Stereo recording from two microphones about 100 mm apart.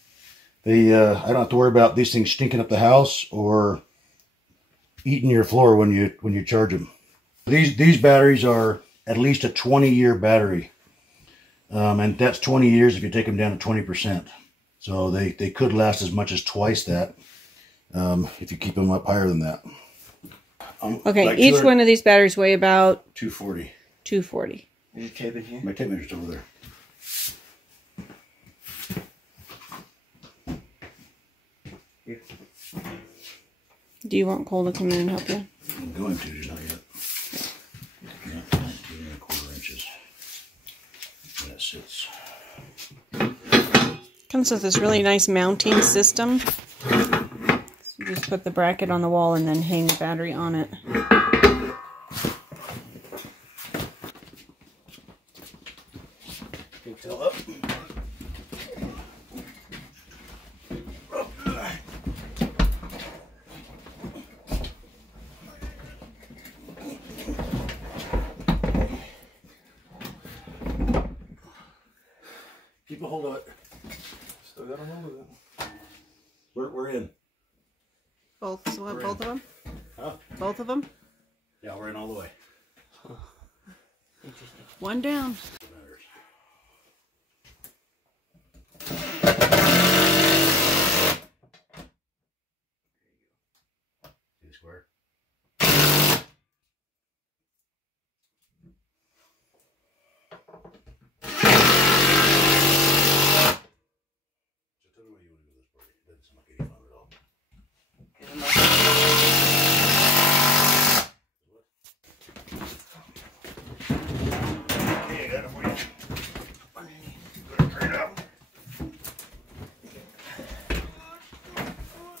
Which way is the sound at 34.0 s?
Centre (ahead or behind).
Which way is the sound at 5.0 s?
70° right (ahead or behind).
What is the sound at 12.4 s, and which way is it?
Speech, centre (ahead or behind).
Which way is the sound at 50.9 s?
Centre (ahead or behind).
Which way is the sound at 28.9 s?
20° left (ahead or behind).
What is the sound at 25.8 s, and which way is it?
Speech, 10° left (ahead or behind).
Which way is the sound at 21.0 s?
Centre (ahead or behind).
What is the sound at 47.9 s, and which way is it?
Speech, 20° right (ahead or behind).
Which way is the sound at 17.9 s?
60° right (ahead or behind).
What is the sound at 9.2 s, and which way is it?
Speech, 10° right (ahead or behind).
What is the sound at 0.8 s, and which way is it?
Speech, 50° right (ahead or behind).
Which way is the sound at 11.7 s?
10° right (ahead or behind).